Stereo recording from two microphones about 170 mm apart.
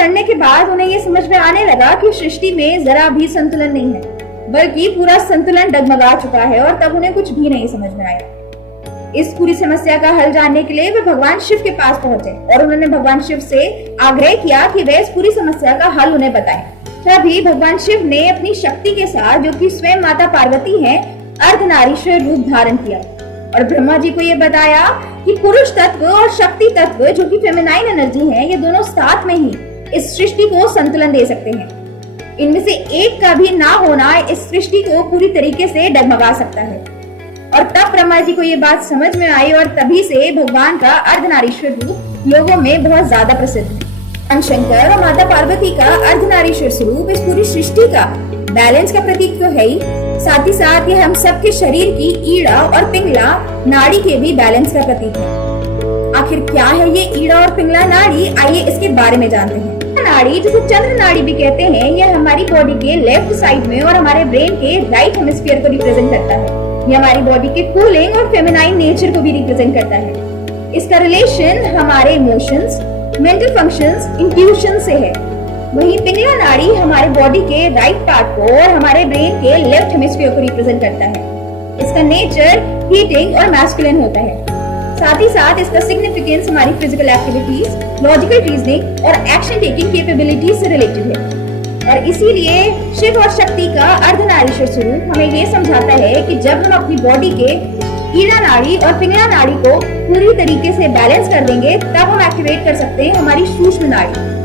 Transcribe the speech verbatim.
करने के बाद उन्हें ये समझ में आने लगा कि सृष्टि में जरा भी संतुलन नहीं है, बल्कि पूरा संतुलन डगमगा चुका है, और तब उन्हें कुछ भी नहीं समझ में आया। इस पूरी समस्या का हल जानने के लिए वे भगवान शिव के पास पहुंचे और उन्होंने भगवान शिव से आग्रह किया कि वे इस पूरी समस्या का हल उन्हें बताएं। तभी भगवान शिव ने अपनी शक्ति के साथ, जो कि स्वयं माता पार्वती हैं, अर्धनारीश्वर रूप धारण किया और ब्रह्मा जी को ये बताया कि पुरुष तत्व और शक्ति तत्व, जो कि फेमिनाइन एनर्जी है, ये दोनों साथ में ही इस सृष्टि को संतुलन दे सकते हैं। इनमें से एक का भी ना होना इस सृष्टि को पूरी तरीके से डगमगा सकता है। और तब ब्रह्मा जी को ये बात समझ में आई और तभी से भगवान का अर्धनारीश्वर रूप लोगों में बहुत ज्यादा प्रसिद्ध है। भगवान शंकर और माता पार्वती का अर्धनारीश्वर स्वरूप इस पूरी सृष्टि का बैलेंस का प्रतीक तो है ही, साथ ही साथ ये हम सबके शरीर की ईड़ा और पिंगला नाड़ी के भी बैलेंस का प्रतीक है। आखिर क्या है ये ईड़ा और पिंगला नाड़ी, आइए इसके बारे में जानते हैं। नाड़ी, जिसे चंद्र नाड़ी भी कहते हैं, ये हमारी बॉडी के लेफ्ट साइड में और हमारे ब्रेन के राइट हेमिस्फीयर को रिप्रेजेंट करता है। ये हमारी बॉडी के कूलिंग और फेमिनाइन नेचर को भी रिप्रेजेंट करता है। इसका रिलेशन हमारे इमोशंस, मेंटल फंक्शंस, इंट्यूशन से है। वहीं पिंगला नाड़ी हमारे बॉडी के राइट पार्ट को और हमारे ब्रेन के लेफ्ट हेमिस्फीयर को रिप्रेजेंट करता है। इसका नेचर हीटिंग और मैस्कुलिन होता है। साथ ही साथ इसका सिग्निफिकेंस हमारी फिजिकल एक्टिविटीज, लॉजिकल रीजनिंग और एक्शन टेकिंग कैपेबिलिटीज से रिलेटेड है। और इसीलिए शिव और शक्ति का अर्धनारीश्वर स्वरूप हमें ये समझाता है कि जब हम अपनी बॉडी के ईड़ा नाड़ी और पिंगला नाड़ी को पूरी तरीके से बैलेंस कर देंगे, तब हम एक्टिवेट कर सकते हैं हमारी सूक्ष्म नाड़ी।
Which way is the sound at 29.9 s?
55° left (ahead or behind).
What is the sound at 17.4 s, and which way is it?
A woman's voice, 65° left (ahead or behind).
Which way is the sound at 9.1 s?
50° left (ahead or behind).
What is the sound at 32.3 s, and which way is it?
A woman's voice, 50° left (ahead or behind).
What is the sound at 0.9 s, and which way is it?
A woman's voice, 60° left (ahead or behind).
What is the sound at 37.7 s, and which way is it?
A woman's voice, 55° left (ahead or behind).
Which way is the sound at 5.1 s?
55° left (ahead or behind).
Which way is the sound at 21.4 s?
55° left (ahead or behind).